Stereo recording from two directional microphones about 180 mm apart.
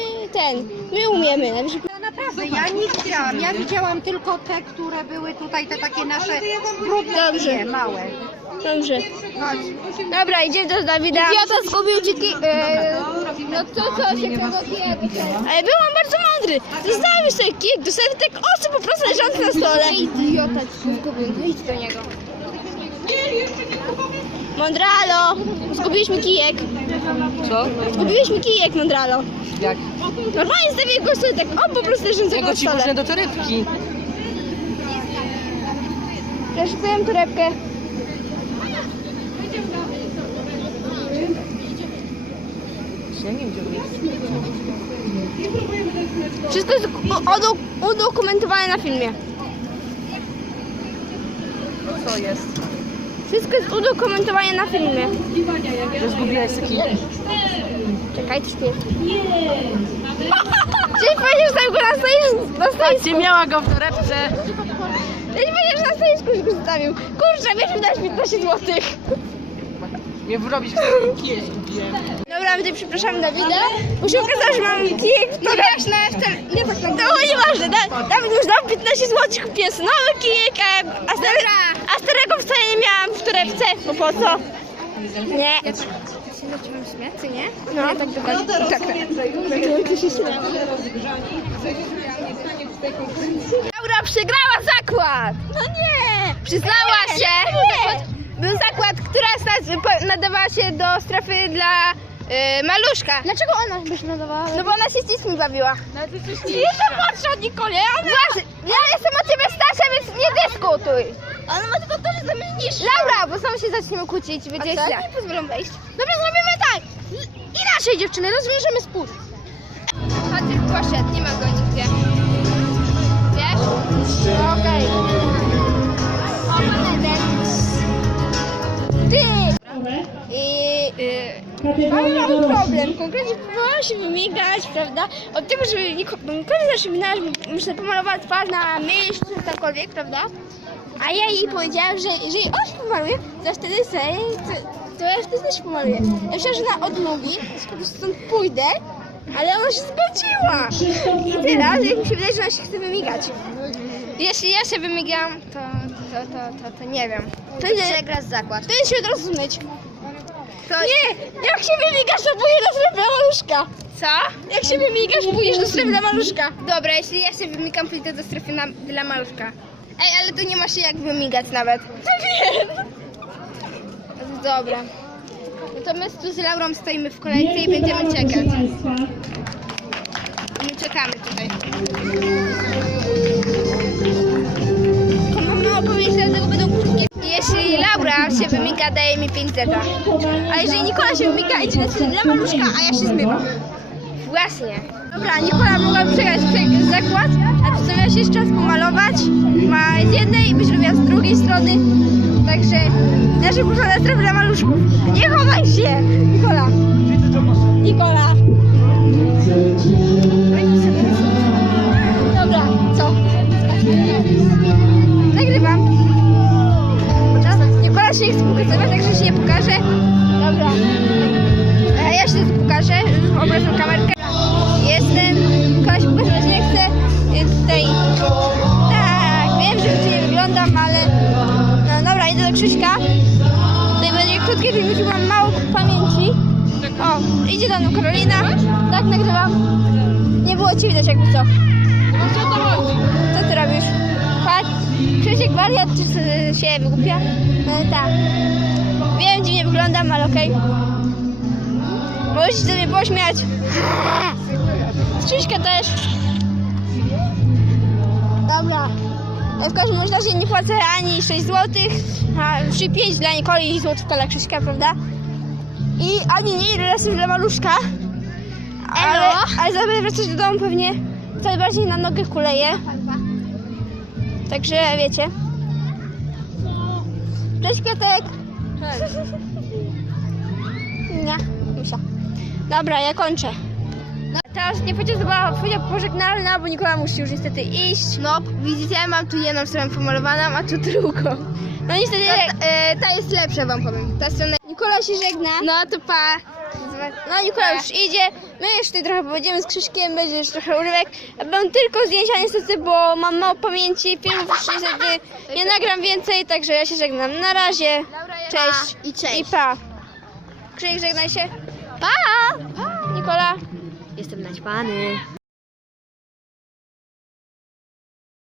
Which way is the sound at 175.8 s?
25° left (ahead or behind).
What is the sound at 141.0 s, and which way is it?
A woman's voice, 5° left (ahead or behind).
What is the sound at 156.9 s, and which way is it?
Speech, 5° left (ahead or behind).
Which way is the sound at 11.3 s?
30° right (ahead or behind).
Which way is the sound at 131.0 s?
5° left (ahead or behind).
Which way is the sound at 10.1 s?
15° left (ahead or behind).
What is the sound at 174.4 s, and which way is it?
Speech, 20° left (ahead or behind).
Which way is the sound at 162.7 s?
40° left (ahead or behind).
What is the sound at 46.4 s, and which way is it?
Speech, centre (ahead or behind).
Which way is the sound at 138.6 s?
25° left (ahead or behind).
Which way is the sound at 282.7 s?
Centre (ahead or behind).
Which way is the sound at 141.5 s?
15° left (ahead or behind).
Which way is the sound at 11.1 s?
10° left (ahead or behind).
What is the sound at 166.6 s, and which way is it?
A woman's voice, 5° left (ahead or behind).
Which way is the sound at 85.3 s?
10° left (ahead or behind).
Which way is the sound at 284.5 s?
Centre (ahead or behind).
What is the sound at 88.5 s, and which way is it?
Speech, 45° left (ahead or behind).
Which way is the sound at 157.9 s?
10° right (ahead or behind).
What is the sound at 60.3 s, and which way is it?
Speech, 35° right (ahead or behind).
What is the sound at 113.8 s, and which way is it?
Speech, 10° left (ahead or behind).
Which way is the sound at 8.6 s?
35° left (ahead or behind).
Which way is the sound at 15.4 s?
50° left (ahead or behind).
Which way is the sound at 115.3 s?
Centre (ahead or behind).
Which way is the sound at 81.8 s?
5° left (ahead or behind).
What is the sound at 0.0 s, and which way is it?
A woman's voice, 25° left (ahead or behind).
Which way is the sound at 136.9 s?
5° left (ahead or behind).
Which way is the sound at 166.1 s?
35° left (ahead or behind).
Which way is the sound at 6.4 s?
40° left (ahead or behind).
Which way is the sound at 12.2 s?
5° right (ahead or behind).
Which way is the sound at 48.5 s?
Centre (ahead or behind).